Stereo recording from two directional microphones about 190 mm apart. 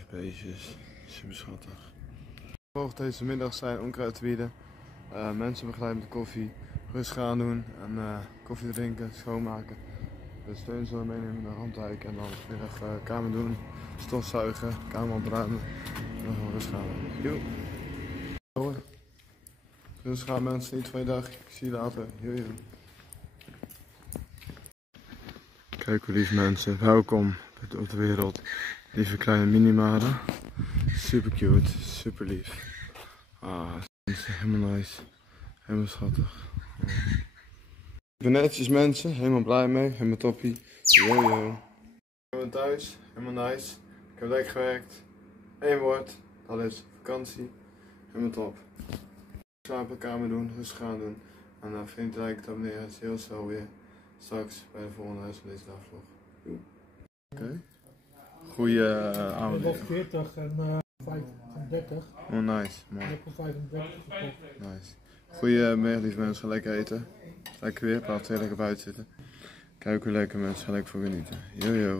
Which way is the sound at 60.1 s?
65° left (ahead or behind).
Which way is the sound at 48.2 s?
10° right (ahead or behind).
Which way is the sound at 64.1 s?
60° right (ahead or behind).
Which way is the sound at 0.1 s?
Centre (ahead or behind).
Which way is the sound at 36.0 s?
5° right (ahead or behind).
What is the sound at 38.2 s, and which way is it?
Speech, centre (ahead or behind).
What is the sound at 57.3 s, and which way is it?
Speech, centre (ahead or behind).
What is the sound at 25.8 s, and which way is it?
Speech, 15° right (ahead or behind).